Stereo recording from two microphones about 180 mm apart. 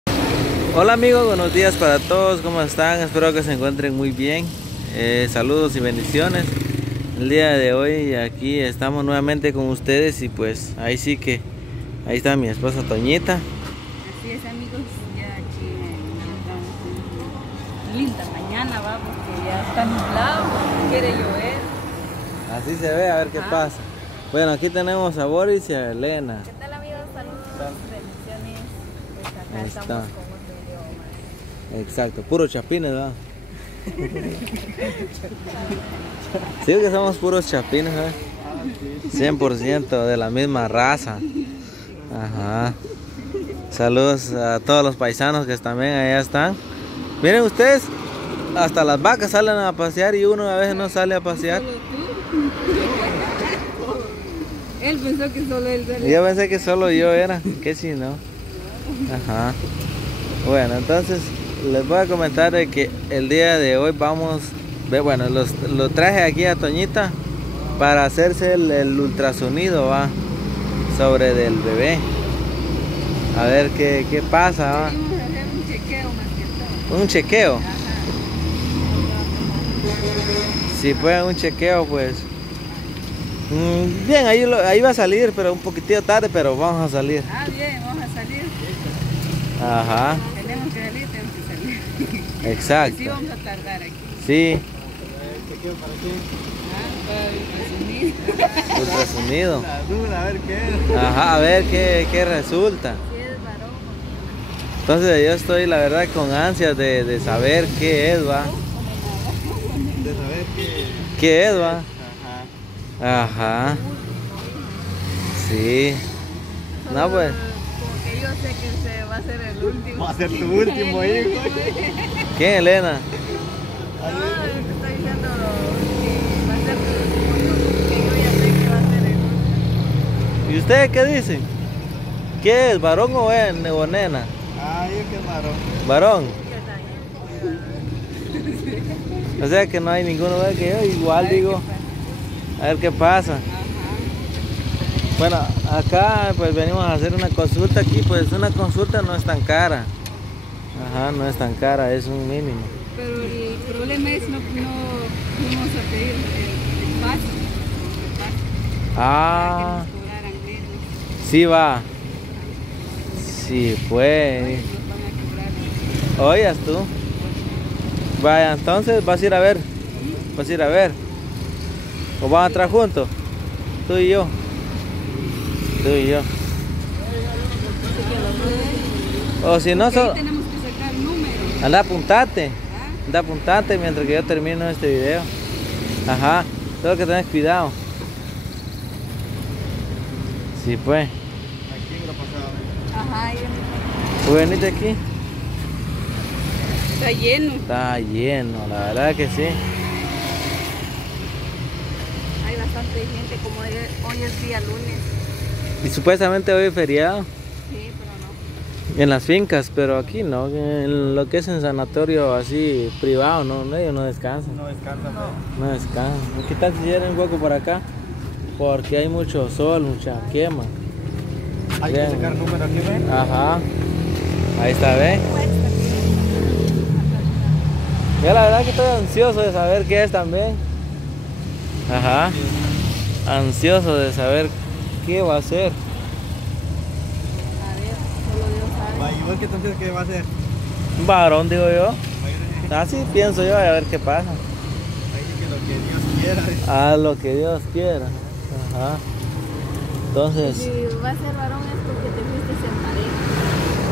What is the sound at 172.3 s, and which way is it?
Speech, 5° left (ahead or behind).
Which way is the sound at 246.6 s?
15° right (ahead or behind).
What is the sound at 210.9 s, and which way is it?
Speech, 15° left (ahead or behind).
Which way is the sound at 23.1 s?
20° left (ahead or behind).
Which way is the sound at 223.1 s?
25° left (ahead or behind).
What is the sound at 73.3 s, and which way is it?
Speech, 5° right (ahead or behind).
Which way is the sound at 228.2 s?
15° right (ahead or behind).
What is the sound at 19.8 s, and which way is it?
Speech, 5° right (ahead or behind).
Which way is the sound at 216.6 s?
45° left (ahead or behind).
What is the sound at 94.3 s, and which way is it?
Speech, 5° right (ahead or behind).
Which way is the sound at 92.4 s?
Centre (ahead or behind).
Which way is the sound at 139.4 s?
5° left (ahead or behind).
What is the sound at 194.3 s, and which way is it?
Speech, 10° right (ahead or behind).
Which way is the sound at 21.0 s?
65° right (ahead or behind).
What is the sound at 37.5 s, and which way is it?
Speech, 25° left (ahead or behind).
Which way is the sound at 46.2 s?
Centre (ahead or behind).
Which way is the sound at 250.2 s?
25° right (ahead or behind).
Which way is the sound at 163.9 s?
5° left (ahead or behind).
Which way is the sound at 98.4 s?
40° right (ahead or behind).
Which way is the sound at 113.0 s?
5° left (ahead or behind).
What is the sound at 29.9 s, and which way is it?
Speech, 35° left (ahead or behind).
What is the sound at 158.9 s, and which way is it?
Speech, 5° left (ahead or behind).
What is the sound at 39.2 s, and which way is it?
Speech, centre (ahead or behind).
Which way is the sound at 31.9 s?
35° left (ahead or behind).